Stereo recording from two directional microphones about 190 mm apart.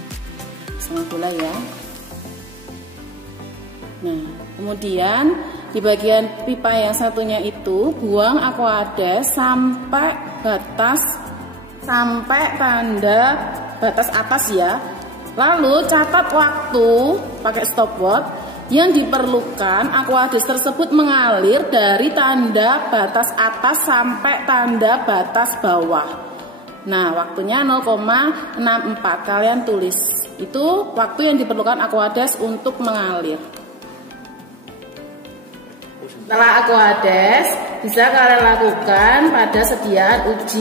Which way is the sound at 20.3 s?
25° right (ahead or behind).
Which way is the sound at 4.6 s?
30° right (ahead or behind).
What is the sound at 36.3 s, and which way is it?
A woman's voice, 55° right (ahead or behind).